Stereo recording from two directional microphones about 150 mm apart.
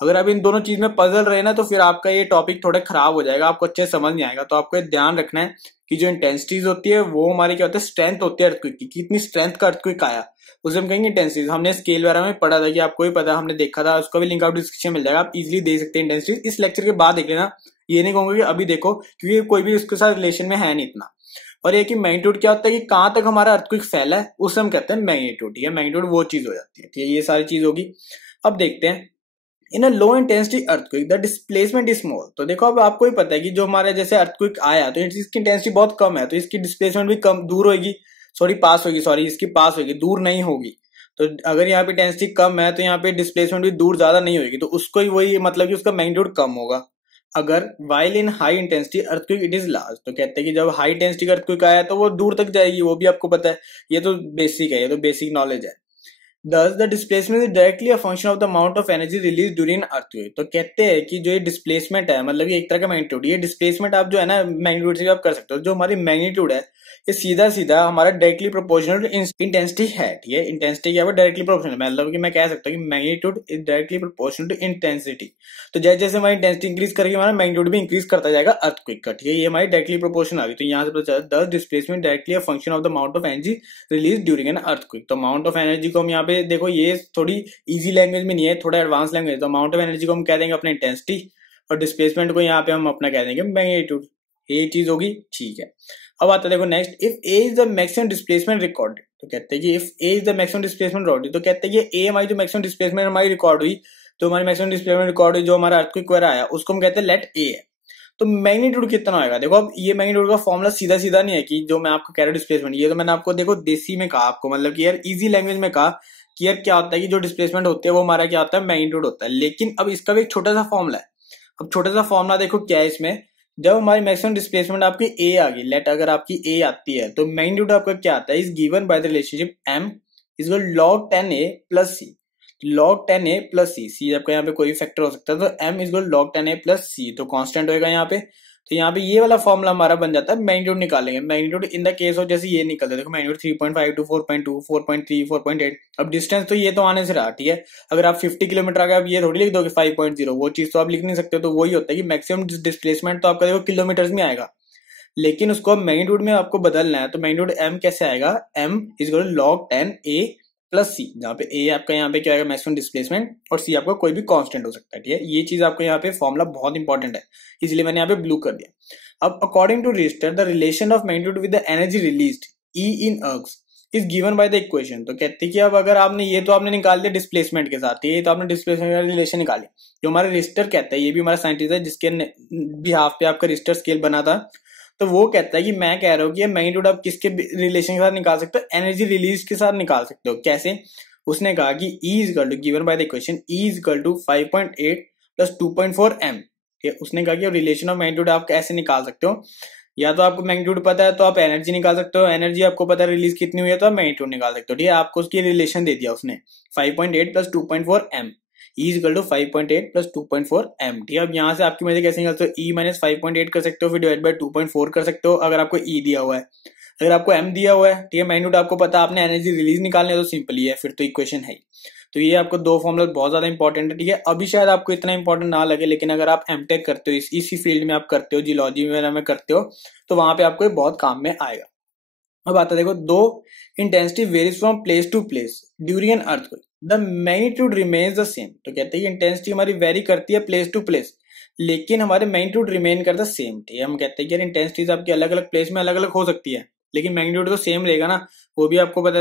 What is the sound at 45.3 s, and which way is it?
Speech, 45° left (ahead or behind).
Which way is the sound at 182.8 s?
30° left (ahead or behind).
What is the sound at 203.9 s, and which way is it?
Speech, 45° left (ahead or behind).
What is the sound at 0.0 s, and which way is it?
Speech, 35° left (ahead or behind).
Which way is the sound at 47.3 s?
45° left (ahead or behind).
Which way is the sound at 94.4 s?
35° left (ahead or behind).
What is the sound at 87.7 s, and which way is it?
Speech, 30° left (ahead or behind).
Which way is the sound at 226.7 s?
40° left (ahead or behind).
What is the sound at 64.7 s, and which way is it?
Speech, 30° left (ahead or behind).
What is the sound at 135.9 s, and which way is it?
Speech, 40° left (ahead or behind).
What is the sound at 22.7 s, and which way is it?
Speech, 30° left (ahead or behind).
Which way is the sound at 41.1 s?
45° left (ahead or behind).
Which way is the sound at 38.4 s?
30° left (ahead or behind).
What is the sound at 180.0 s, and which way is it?
Speech, 45° left (ahead or behind).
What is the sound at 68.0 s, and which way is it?
Speech, 30° left (ahead or behind).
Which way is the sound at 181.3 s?
40° left (ahead or behind).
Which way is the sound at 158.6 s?
45° left (ahead or behind).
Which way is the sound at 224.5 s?
30° left (ahead or behind).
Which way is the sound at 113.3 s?
40° left (ahead or behind).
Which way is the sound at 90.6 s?
45° left (ahead or behind).